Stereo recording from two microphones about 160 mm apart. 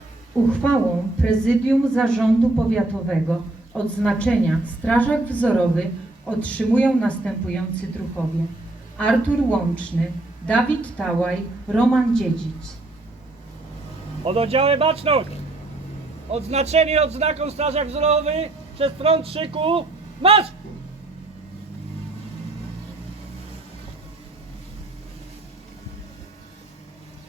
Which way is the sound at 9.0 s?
10° left (ahead or behind).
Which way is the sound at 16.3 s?
40° right (ahead or behind).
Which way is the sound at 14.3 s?
35° right (ahead or behind).